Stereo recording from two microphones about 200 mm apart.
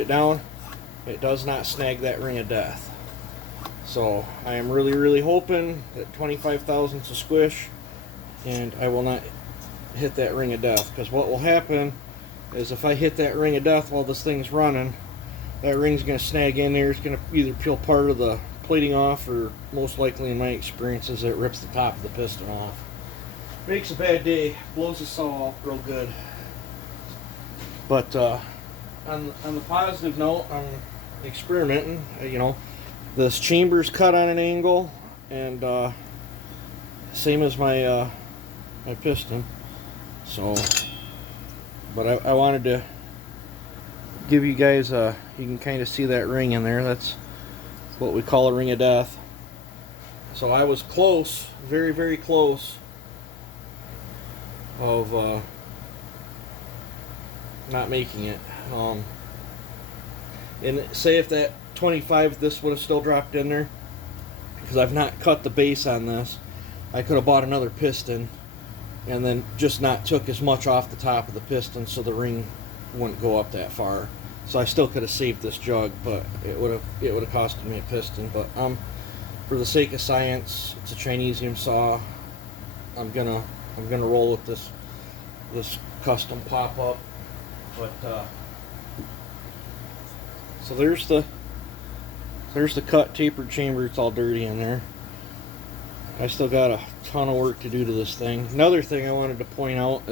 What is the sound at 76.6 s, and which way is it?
Speech, 50° right (ahead or behind).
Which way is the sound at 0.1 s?
35° right (ahead or behind).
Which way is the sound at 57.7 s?
55° right (ahead or behind).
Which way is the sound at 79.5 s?
50° right (ahead or behind).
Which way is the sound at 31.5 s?
50° right (ahead or behind).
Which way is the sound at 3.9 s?
40° right (ahead or behind).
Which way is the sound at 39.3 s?
40° right (ahead or behind).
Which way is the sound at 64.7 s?
45° right (ahead or behind).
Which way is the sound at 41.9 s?
40° right (ahead or behind).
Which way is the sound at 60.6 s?
55° right (ahead or behind).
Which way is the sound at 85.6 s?
45° right (ahead or behind).